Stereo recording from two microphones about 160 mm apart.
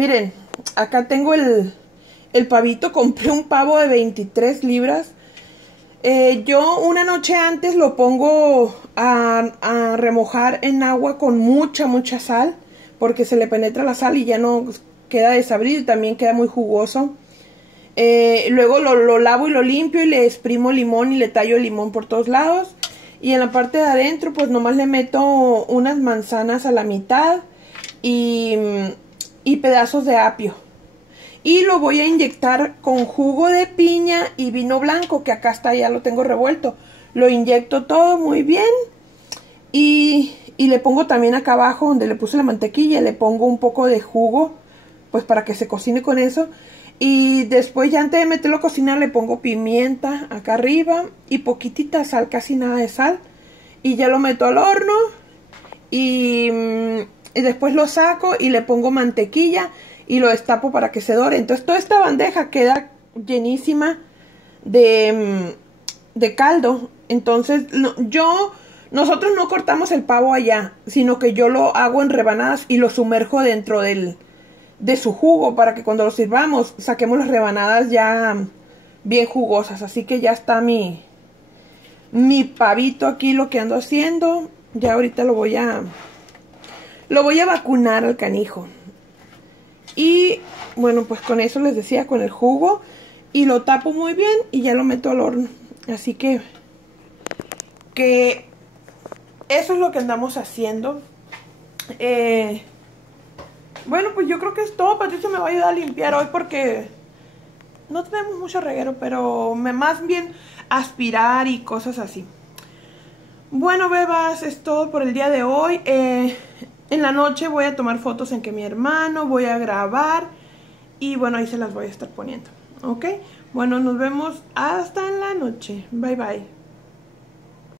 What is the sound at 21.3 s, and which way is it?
Speech, 15° right (ahead or behind).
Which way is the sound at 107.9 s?
Centre (ahead or behind).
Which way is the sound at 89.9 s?
15° right (ahead or behind).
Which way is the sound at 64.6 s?
10° right (ahead or behind).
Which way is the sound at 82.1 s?
15° right (ahead or behind).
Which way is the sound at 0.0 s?
15° right (ahead or behind).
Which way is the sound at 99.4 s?
5° right (ahead or behind).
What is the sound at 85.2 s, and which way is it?
Speech, 15° right (ahead or behind).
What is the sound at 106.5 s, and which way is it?
A man's voice, centre (ahead or behind).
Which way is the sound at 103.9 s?
10° right (ahead or behind).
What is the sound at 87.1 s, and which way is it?
Speech, 15° right (ahead or behind).